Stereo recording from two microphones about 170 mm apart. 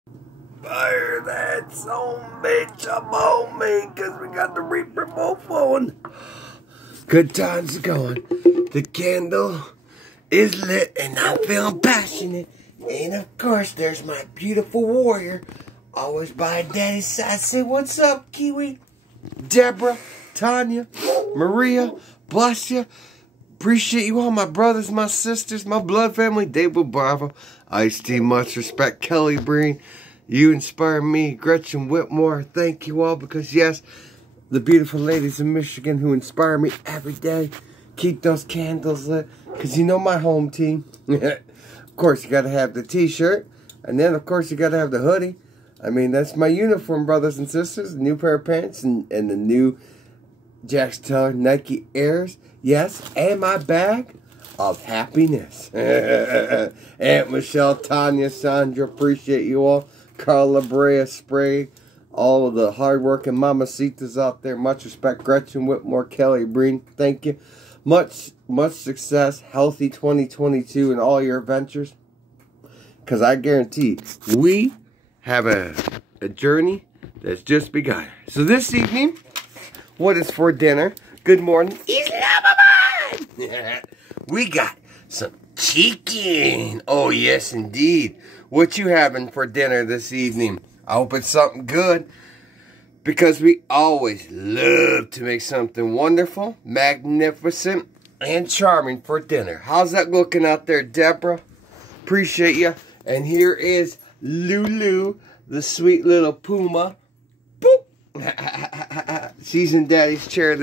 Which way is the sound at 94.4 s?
Centre (ahead or behind).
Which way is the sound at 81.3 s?
10° right (ahead or behind).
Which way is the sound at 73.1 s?
Centre (ahead or behind).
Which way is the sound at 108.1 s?
25° left (ahead or behind).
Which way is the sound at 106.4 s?
40° left (ahead or behind).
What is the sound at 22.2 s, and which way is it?
Speech, centre (ahead or behind).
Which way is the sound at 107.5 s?
45° left (ahead or behind).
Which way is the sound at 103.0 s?
25° left (ahead or behind).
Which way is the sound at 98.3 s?
5° right (ahead or behind).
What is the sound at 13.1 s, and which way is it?
Speech, 40° left (ahead or behind).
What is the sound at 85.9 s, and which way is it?
Speech, 5° right (ahead or behind).